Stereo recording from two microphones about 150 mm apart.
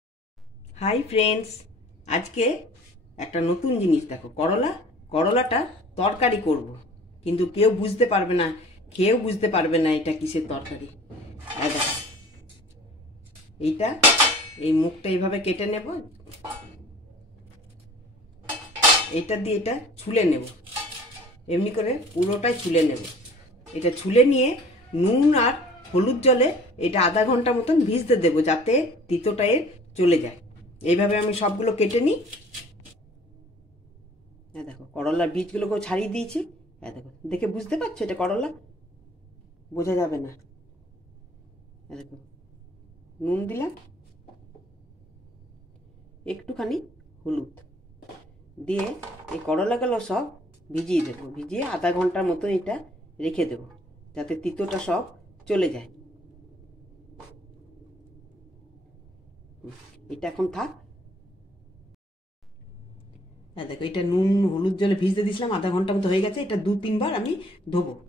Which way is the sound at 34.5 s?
5° left (ahead or behind).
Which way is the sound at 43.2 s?
10° left (ahead or behind).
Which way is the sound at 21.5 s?
45° left (ahead or behind).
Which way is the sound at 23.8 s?
50° left (ahead or behind).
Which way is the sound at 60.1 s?
5° left (ahead or behind).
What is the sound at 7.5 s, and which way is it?
Speech, 40° left (ahead or behind).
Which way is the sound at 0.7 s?
45° left (ahead or behind).